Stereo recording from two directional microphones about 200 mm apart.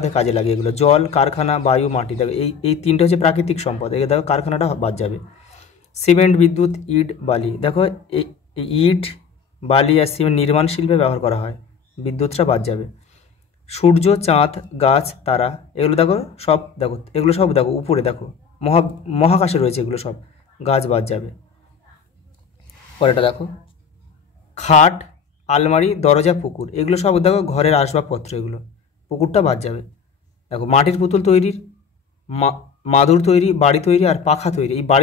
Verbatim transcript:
কাজে লাগে এগুলো, জল, কারখানা, বায়ু, মাটি। দেখো এই এই তিনটে হচ্ছে প্রাকৃতিক সম্পদ, এগুলো দেখো কারখানাটা বাদ যাবে। সিমেন্ট, বিদ্যুৎ, ইট, বালি। দেখো এই ইট, বালি আর সিমেন্ট নির্মাণ শিল্পে ব্যবহার করা হয়, বিদ্যুৎটা বাদ যাবে। সূর্য, চাঁদ, গাছ, তারা, এগুলো দেখো সব, দেখো এগুলো সব দেখো উপরে, দেখো মহা মহাকাশে রয়েছে এগুলো সব, গাছ বাদ যাবে। পরেটা দেখো খাট, আলমারি, দরজা, পুকুর, এগুলো সব দেখো ঘরের আসবাবপত্র, এগুলো পুকুরটা বাদ যাবে। দেখো মাটির পুতুল তৈরির, মাদুর তৈরি, বাড়ি তৈরি আর পাখা তৈরি, এই বাড়ি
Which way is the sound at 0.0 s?
30° left (ahead or behind).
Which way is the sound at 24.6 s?
35° left (ahead or behind).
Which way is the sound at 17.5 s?
30° left (ahead or behind).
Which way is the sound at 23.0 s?
25° left (ahead or behind).